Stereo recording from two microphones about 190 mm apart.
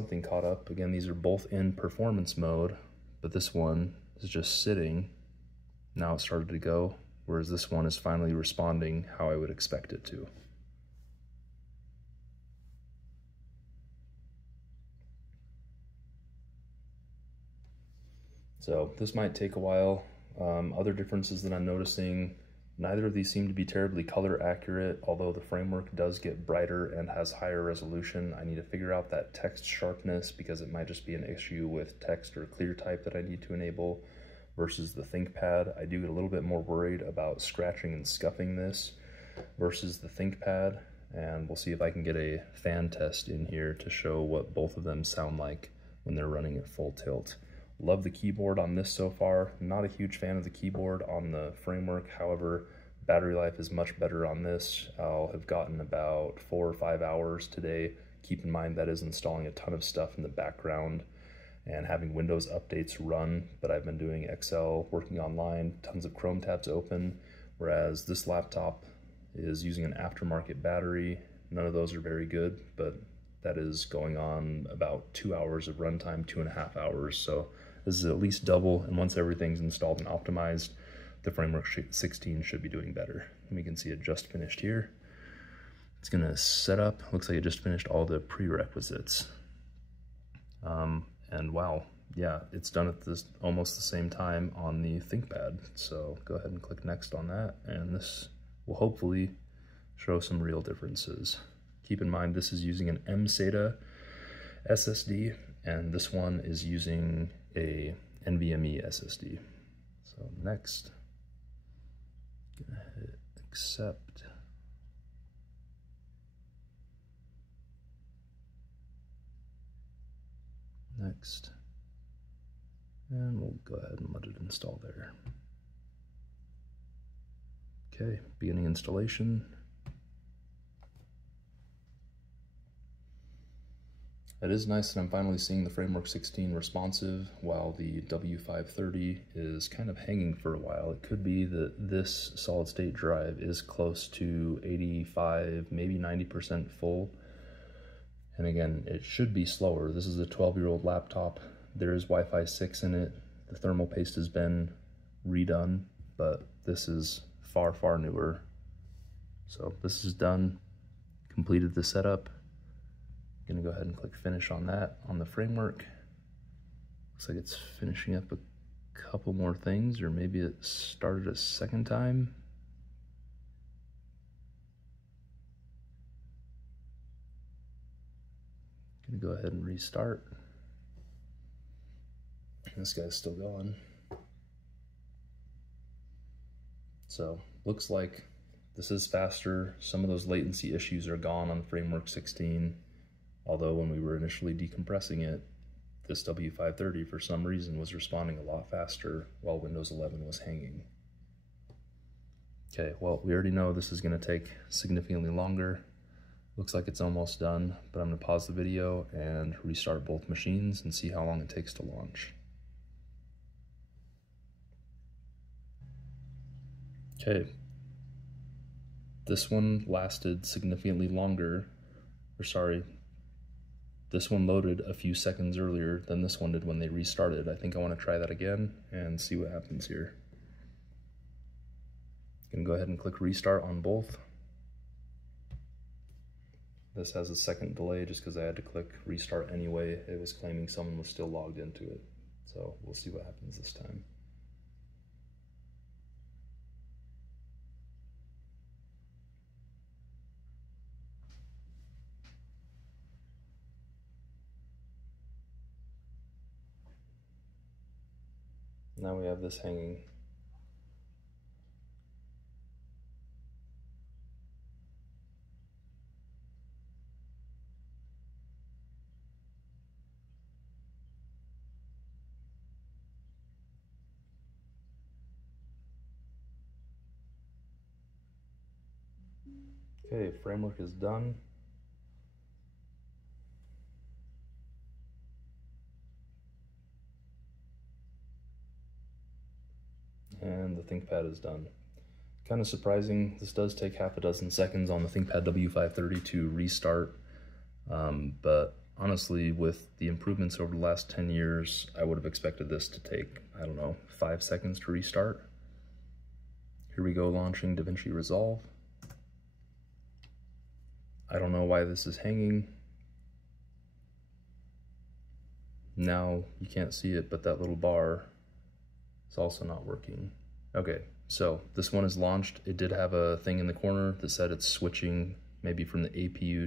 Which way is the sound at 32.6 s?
10° right (ahead or behind).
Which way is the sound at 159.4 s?
10° right (ahead or behind).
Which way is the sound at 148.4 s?
20° right (ahead or behind).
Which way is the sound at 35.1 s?
10° right (ahead or behind).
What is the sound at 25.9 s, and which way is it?
Speech, 10° right (ahead or behind).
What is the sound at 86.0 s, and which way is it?
Speech, centre (ahead or behind).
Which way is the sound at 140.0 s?
20° right (ahead or behind).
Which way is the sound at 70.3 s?
10° right (ahead or behind).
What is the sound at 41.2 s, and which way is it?
Speech, 10° right (ahead or behind).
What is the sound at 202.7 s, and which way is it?
Speech, 25° right (ahead or behind).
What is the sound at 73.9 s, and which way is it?
Speech, 5° right (ahead or behind).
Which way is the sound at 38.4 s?
5° right (ahead or behind).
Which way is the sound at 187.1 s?
25° right (ahead or behind).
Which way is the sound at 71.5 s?
5° right (ahead or behind).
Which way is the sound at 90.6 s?
25° right (ahead or behind).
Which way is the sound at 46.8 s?
15° right (ahead or behind).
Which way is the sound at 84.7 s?
Centre (ahead or behind).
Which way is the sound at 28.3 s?
10° right (ahead or behind).